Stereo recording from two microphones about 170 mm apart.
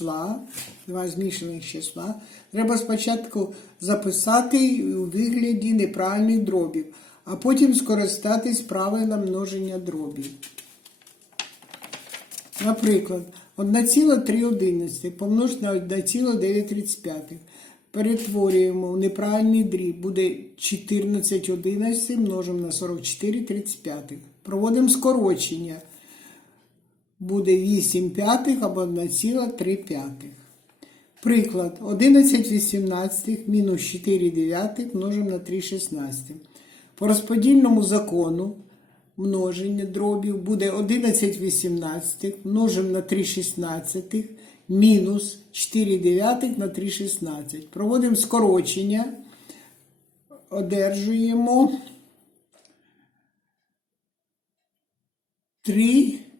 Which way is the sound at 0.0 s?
25° left (ahead or behind).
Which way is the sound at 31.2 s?
30° left (ahead or behind).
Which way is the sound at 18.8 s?
30° left (ahead or behind).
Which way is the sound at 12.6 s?
25° left (ahead or behind).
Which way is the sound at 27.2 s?
30° left (ahead or behind).